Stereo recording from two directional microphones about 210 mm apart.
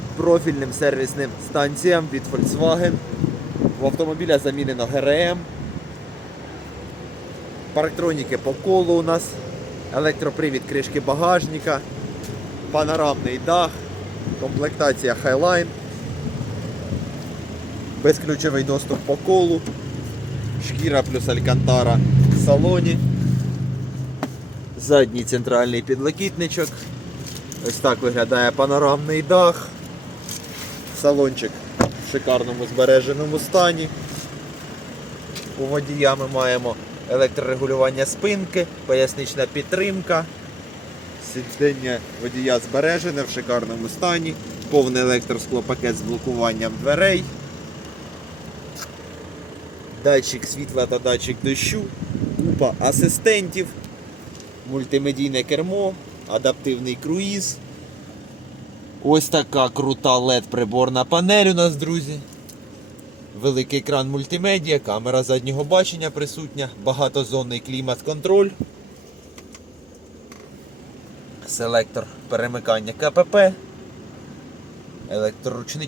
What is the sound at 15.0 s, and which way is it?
Speech, 5° right (ahead or behind).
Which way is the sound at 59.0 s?
30° right (ahead or behind).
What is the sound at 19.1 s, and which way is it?
Speech, 20° right (ahead or behind).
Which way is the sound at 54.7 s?
35° right (ahead or behind).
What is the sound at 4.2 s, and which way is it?
Speech, 10° right (ahead or behind).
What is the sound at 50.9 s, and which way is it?
Speech, 30° right (ahead or behind).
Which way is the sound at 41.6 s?
5° left (ahead or behind).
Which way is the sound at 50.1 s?
20° right (ahead or behind).